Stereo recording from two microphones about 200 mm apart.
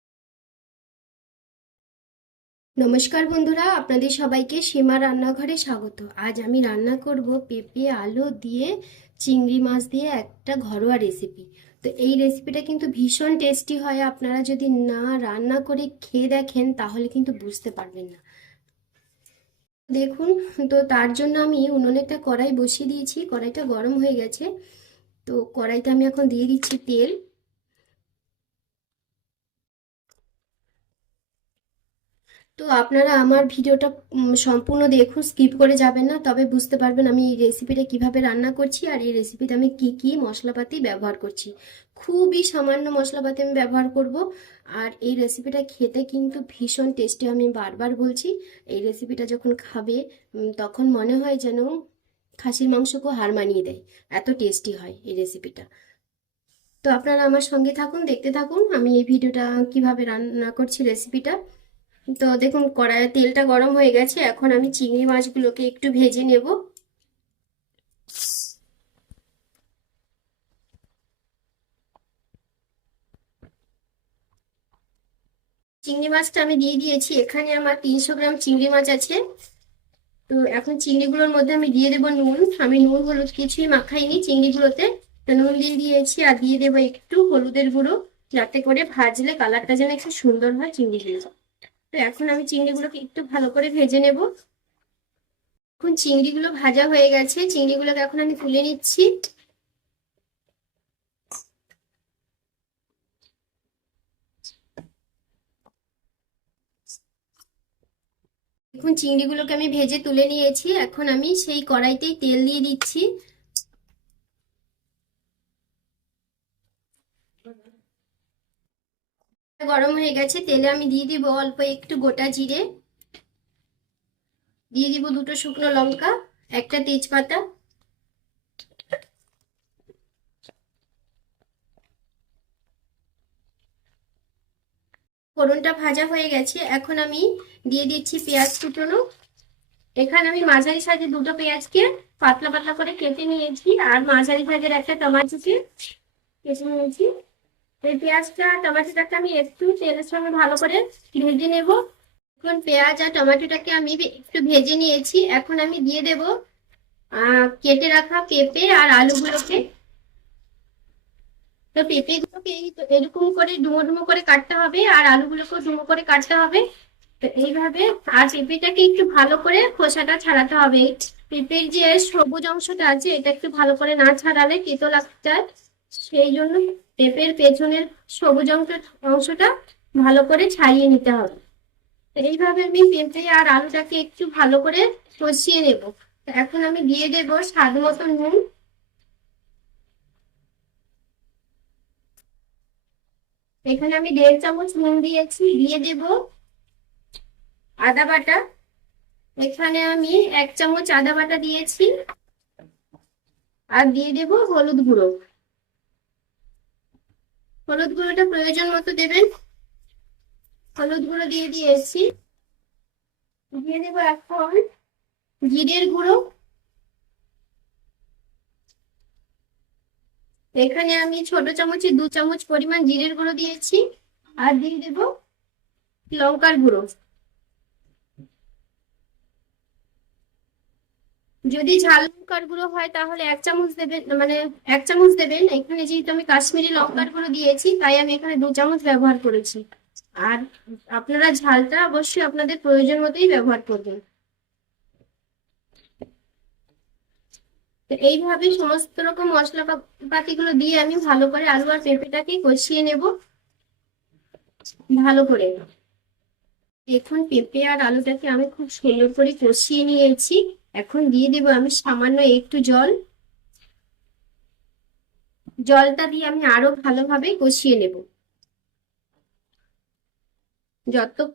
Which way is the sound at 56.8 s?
50° left (ahead or behind).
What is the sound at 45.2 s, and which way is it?
A woman's voice, 45° left (ahead or behind).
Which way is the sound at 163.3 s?
50° left (ahead or behind).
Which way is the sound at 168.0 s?
50° left (ahead or behind).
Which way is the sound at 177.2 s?
50° left (ahead or behind).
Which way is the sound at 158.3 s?
50° left (ahead or behind).